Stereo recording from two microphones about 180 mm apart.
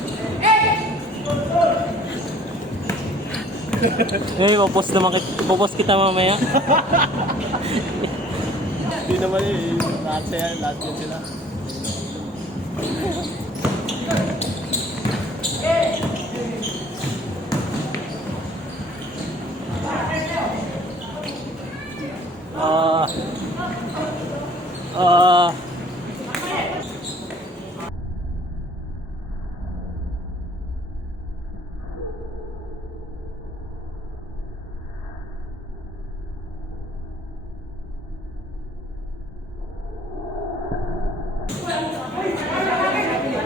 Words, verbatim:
Hey, popost naman kita, popost kita mamaya. Hindi naman eh, lahat sa'yo, lahat yun sila. Ah, ah,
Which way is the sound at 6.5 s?
50° right (ahead or behind).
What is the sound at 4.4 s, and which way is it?
Speech, 25° right (ahead or behind).